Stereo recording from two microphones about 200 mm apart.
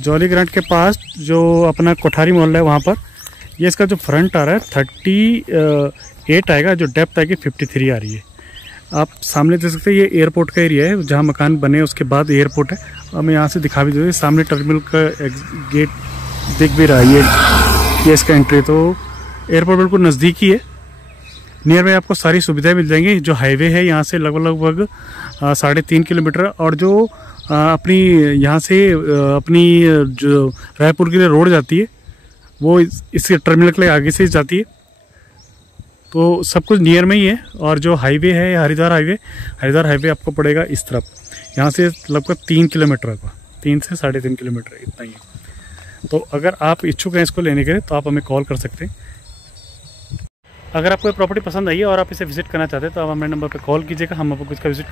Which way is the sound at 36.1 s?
Centre (ahead or behind).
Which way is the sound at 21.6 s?
10° right (ahead or behind).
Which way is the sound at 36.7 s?
Centre (ahead or behind).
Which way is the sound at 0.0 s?
15° right (ahead or behind).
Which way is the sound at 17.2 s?
5° right (ahead or behind).